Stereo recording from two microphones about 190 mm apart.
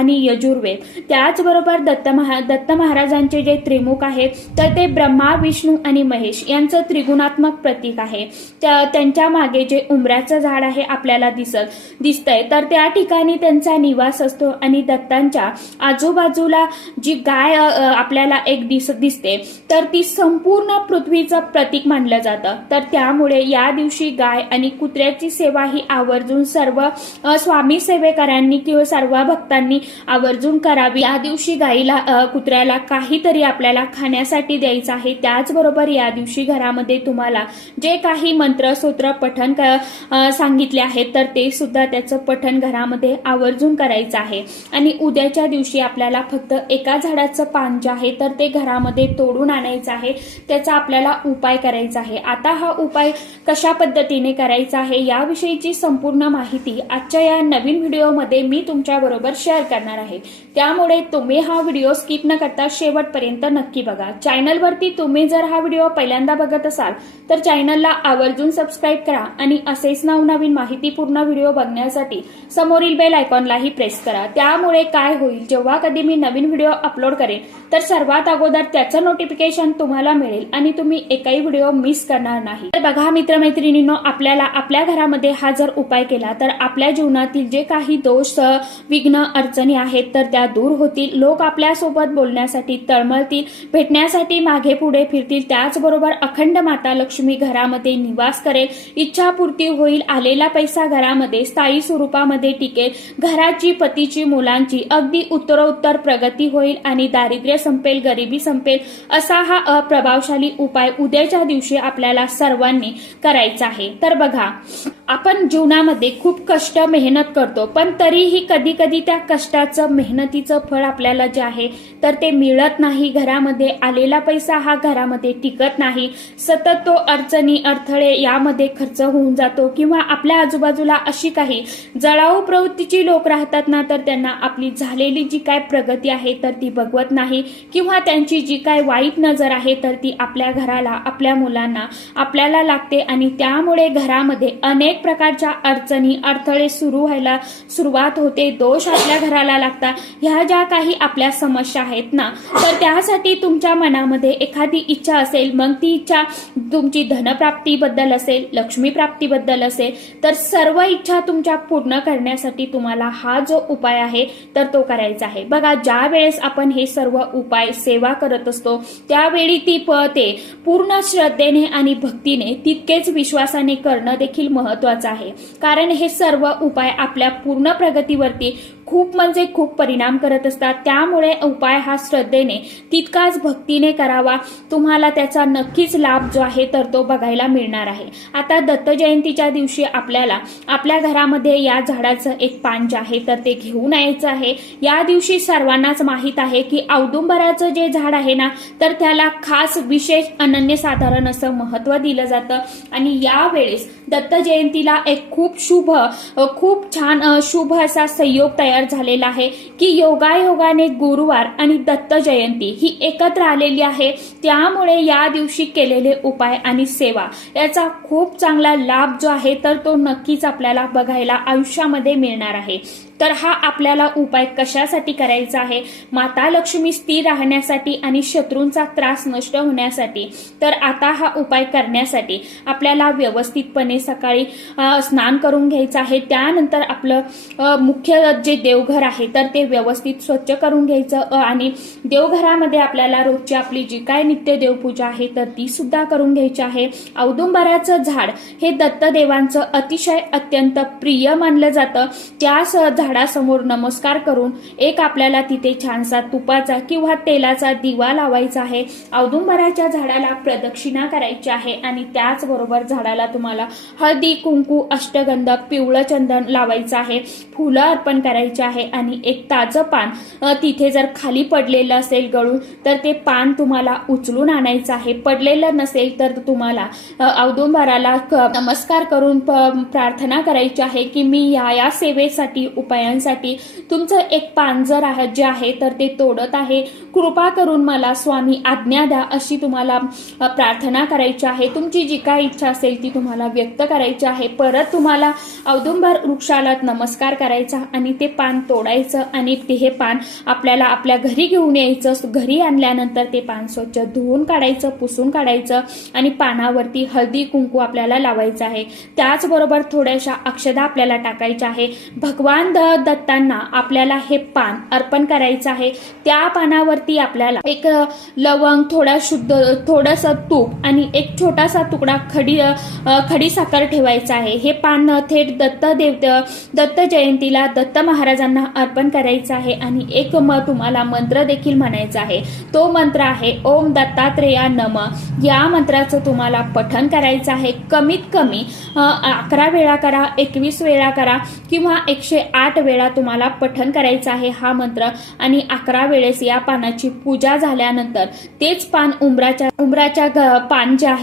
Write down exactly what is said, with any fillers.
आणि यजुर्वेद, त्याचबरोबर दत्त महा दत्त महाराजांचे जे त्रिमुख आहे तर ते ब्रह्मा, विष्णू आणि महेश यांचं त्रिगुणात्मक प्रतीक आहे. त्यांच्या मागे जे उंबऱ्याचं झाड आहे आपल्याला दिसत दिसतंय तर त्या ठिकाणी त्यांचा निवास असतो आणि दत्तांच्या आजूबाजूला जी गाय आपल्याला एक दिस दिसते तर ती संपूर्ण पृथ्वीचं प्रतीक मानलं जातं. तर त्यामुळे या दिवशी गाय आणि कुत्र्याची सेवा ही आवर्जून सर्व स्वामी सेवेकरांनी किंवा सर्व भक्तांनी आवर्जून करावी. या दिवशी गायीला कुत्र्याला काहीतरी आपल्याला खाण्यासाठी द्यायचं आहे. त्याचबरोबर या दिवशी घरामध्ये तुम्हाला जे काही मंत्र स्तोत्र पठण सांगितले आहेत तर ते सुद्धा त्याचं पठण घरामध्ये आवर्जून करायचं आहे. आणि उद्याच्या दिवशी आपल्याला फक्त एका झाडाचं पान जे आहे तर ते घरामध्ये तोडून आणायचं आहे. त्याचा आपल्याला उपाय करायचा आहे. आता हा उपाय कशा पद्धतीने करायचा आहे याविषयीची संपूर्ण माहिती आजच्या या नवीन व्हिडिओमध्ये मी तुमच्या बरोबर शेअर करणार आहे. त्यामुळे तुम्ही हा व्हिडिओ स्किप न करता शेवटपर्यंत नक्की बघा. चॅनलवरती तुम्ही जर हा व्हिडिओ पहिल्यांदा बघत असाल तर चॅनलला आवर्जून सबस्क्राईब करा आणि असेच नवनवीन माहितीपूर्ण व्हिडिओ बघण्यासाठी समोरील बेल आयकॉनलाही प्रेस करा. त्यामुळे काय होईल, जेव्हा कधी मी नवीन व्हिडिओ अपलोड करेन तर सर्वात अगोदर त्याचं नोटिफिकेशन तुम्हाला मिळेल आणि तुम्ही एकही व्हिडिओ मिस करणार नाही. तर बघा मित्रमैत्रिणींनो, आपल्याला आपल्या घरामध्ये हा जर उपाय केला तर आपल्या जीवनातील जे काही दोष, विघ्न, अडचणी आहेत तर त्या दूर होतील. लोक आपल्यासोबत बोलण्यासाठी तळमळतील, भेटण्यासाठी मागे पुढे फिरतील. त्याचबरोबर अखंड माता लक्ष्मी घरामध्ये निवास करेल, इच्छापूर्ती होईल, आलेला पैसा घरामध्ये स्थायी स्वरूपामध्ये टिकेल, घराची, पतीची, मुलांची अगदी उत्तरोत्तर प्रगती होईल आणि दारिद्र्य संपेल, गरिबी संपेल. असा हा अप्रभावशाली उपाय उद्याच्या दिवशी आपल्याला सर्वांनी करायचा आहे. तर बघा, आपण जीवनामध्ये खूप कष्ट, मेहनत करतो पण तरीही कधी कधी त्या कष्टाचं, मेहनतीचं फळ आपल्याला जे आहे तर ते मिळत नाही. घरामध्ये आलेला पैसा हा घरामध्ये टिकत नाही. सतत तो अडचणी, अडथळे यामध्ये खर्च होऊन जातो किंवा आपल्या आजूबाजूला अशी काही जळाऊ प्रवृत्तीची लोक राहतात ना तर त्यांना आपली झालेली जी काय प्रगती आहे तर ती बघवत नाही किंवा त्यांची जी काय वाईट नजर आहे तर ती आपल्या घराला, आपल्या मुलांना, आपल्याला लागते आणि त्यामुळे घरामध्ये अनेक प्रकारच्या अडचणी, अडथळे सुरू व्हायला सुरुवात होते. दोष आपल्या घराला लागतात. ह्या ज्या काही आपल्या समस्या आहेत ना तर त्यासाठी तुमच्या मनामध्ये एखादी इच्छा असेल, मग ती इच्छा तुमची धनप्राप्तीबद्दल असेल, लक्ष्मी प्राप्तीबद्दल असेल तर सर्व इच्छा तुमच्या पूर्ण करण्यासाठी तुम्हाला हा जो उपाय आहे तर तो करायचा आहे. बघा, ज्या वेळेस आपण हे सर्व उपाय, सेवा करत असतो त्यावेळी ती ते पूर्ण श्रद्धेने आणि भक्तीने, तितकेच विश्वासाने करणं देखील महत्वाचं आहे. कारण हे सर्व उपाय आपल्या पूर्ण प्रगतीवरती खूप म्हणजे खूप परिणाम करत असतात. त्यामुळे उपाय हा श्रद्धेने, तितकाच भक्तीने करावा. तुम्हाला त्याचा नक्कीच लाभ जो आहे तर तो बघायला मिळणार. आहे। आता दत्त जयंतीच्या दिवशी आपल्याला आपल्या घरामध्ये या झाडाचं एक पान जे आहे तर ते घेऊन यायचं आहे। या दिवशी सर्वांनाच माहित आहे की औदुंबराचं जे झाड आहे ना तर त्याला खास विशेष अनन्यसाधारण असं महत्त्व दिलं जातं आणि यावेळेस दत्त जयंतीला एक खूप शुभ खूप छान शुभ असा संयोग तयार झालेला आहे की योगायोगाने गुरुवार आणि दत्त जयंती ही एकत्र आलेली आहे। त्यामुळे या दिवशी केलेले उपाय आणि सेवा याचा खूप चांगला लाभ जो आहे तर तो नक्कीच आपल्याला बघायला आयुष्यामध्ये मिळणार आहे। तर हा आपल्याला उपाय कशासाठी करायचा आहे? माता लक्ष्मी स्थिर राहण्यासाठी आणि शत्रूंचा त्रास नष्ट होण्यासाठी। तर आता हा उपाय करण्यासाठी आपल्याला व्यवस्थितपणे सकाळी स्नान करून घ्यायचं आहे। त्यानंतर आपलं मुख्य जे देवघर आहे तर ते व्यवस्थित स्वच्छ करून घ्यायचं आणि देवघरामध्ये आपल्याला रोजची आपली जी काय नित्य देवपूजा आहे तर ती सुद्धा करून घ्यायची आहे। औदुंबराचं झाड हे दत्तदेवांचं अतिशय अत्यंत प्रिय मानलं जातं। त्या झाडासमोर नमस्कार करून एक आपल्याला तिथे छानसा तुपाचा किंवा तेलाचा दिवा लावायचा आहे। औदुंबराच्या झाडाला प्रदक्षिणा करायची आहे आणि त्याचबरोबर झाडाला तुम्हाला हळदी कुंकू अष्टगंध पिवळं चंदन लावायचं आहे, फुलं अर्पण करायचे आहे आणि एक ताजं पान तिथे जर खाली पडलेलं असेल गळून तर ते पान तुम्हाला उचलून आणायचं आहे। पडलेलं नसेल तर तुम्हाला औदुंबराला नमस्कार करून प्रार्थना करायची आहे की मी या या सेवेसाठी उपायांसाठी तुमचं एक पान जर आहे जे आहे तर ते तोडत आहे, कृपा करून मला स्वामी आज्ञा द्या अशी तुम्हाला प्रार्थना करायची आहे। तुमची जी काय इच्छा असेल ती तुम्हाला व्यक्त करायची आहे। परत तुम्हाला औदुंबर वृक्षाला नमस्कार करायचा आणि ते पान तोडायचं आणि ते हे पान आपल्याला आपल्या घरी घेऊन यायचं। घरी आणल्यानंतर ते पान स्वच्छ धुवून काढायचं, पुसून काढायचं आणि पानावरती हळदी कुंकू आपल्याला लावायचं आहे। त्याचबरोबर थोड्याशा अक्षदा आपल्याला टाकायच्या आहे। भगवान दत्तांना आपल्याला हे पान अर्पण करायचं आहे। त्या पानावरती आपल्याला एक लवंग, थोडा शुद्ध थोडंसं तूप आणि एक छोटासा तुकडा खडी खडी साखर ठेवायचा आहे। हे पान थेट दत्त देव दत्त जयंतीला दत्त महाराजांना अर्पण करायचं आहे आणि एक म तुम्हाला मंत्र देखील म्हणायचा आहे। तो मंत्र आहे ओम दत्तात्रेया नमः। या मंत्राचं तुम्हाला पठण करायचं आहे। कमीत कमी अकरा वेळा करा, एकवीस वेळा करा किंवा एकशे आठ वेळा तुम्हाला पठण करायचं आहे हा मंत्र आणि अकरा वेळेस या पानाची पूजा झाल्यानंतर तेच पान उंबराच्या उंबराच्या पान जे आहे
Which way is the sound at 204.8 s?
35° left (ahead or behind).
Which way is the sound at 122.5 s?
30° left (ahead or behind).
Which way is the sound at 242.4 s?
40° left (ahead or behind).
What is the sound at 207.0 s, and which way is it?
A woman's voice, 25° left (ahead or behind).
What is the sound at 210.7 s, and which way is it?
A woman's voice, 30° left (ahead or behind).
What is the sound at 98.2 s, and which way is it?
A woman's voice, 30° left (ahead or behind).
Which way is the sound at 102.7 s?
35° left (ahead or behind).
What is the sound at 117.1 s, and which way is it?
A woman's voice, 30° left (ahead or behind).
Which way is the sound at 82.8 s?
30° left (ahead or behind).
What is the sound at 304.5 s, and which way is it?
A woman's voice, 30° left (ahead or behind).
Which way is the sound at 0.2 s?
30° left (ahead or behind).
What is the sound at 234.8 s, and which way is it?
A woman's voice, 30° left (ahead or behind).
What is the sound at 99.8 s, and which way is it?
A woman's voice, 30° left (ahead or behind).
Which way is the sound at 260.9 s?
40° left (ahead or behind).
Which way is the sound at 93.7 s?
30° left (ahead or behind).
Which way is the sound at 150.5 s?
30° left (ahead or behind).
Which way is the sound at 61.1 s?
25° left (ahead or behind).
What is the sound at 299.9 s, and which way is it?
A woman's voice, 30° left (ahead or behind).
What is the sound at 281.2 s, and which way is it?
A woman's voice, 30° left (ahead or behind).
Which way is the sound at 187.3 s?
30° left (ahead or behind).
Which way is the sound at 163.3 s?
30° left (ahead or behind).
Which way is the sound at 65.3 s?
30° left (ahead or behind).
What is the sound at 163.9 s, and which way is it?
A woman's voice, 30° left (ahead or behind).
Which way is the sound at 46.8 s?
30° left (ahead or behind).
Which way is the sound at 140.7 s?
35° left (ahead or behind).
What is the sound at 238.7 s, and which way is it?
A woman's voice, 35° left (ahead or behind).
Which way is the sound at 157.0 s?
35° left (ahead or behind).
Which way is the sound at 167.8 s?
30° left (ahead or behind).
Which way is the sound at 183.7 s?
35° left (ahead or behind).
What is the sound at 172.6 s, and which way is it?
A woman's voice, 30° left (ahead or behind).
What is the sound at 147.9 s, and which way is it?
A woman's voice, 35° left (ahead or behind).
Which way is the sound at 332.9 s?
30° left (ahead or behind).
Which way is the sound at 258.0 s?
30° left (ahead or behind).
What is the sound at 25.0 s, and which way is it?
A woman's voice, 35° left (ahead or behind).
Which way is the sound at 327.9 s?
30° left (ahead or behind).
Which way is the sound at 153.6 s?
35° left (ahead or behind).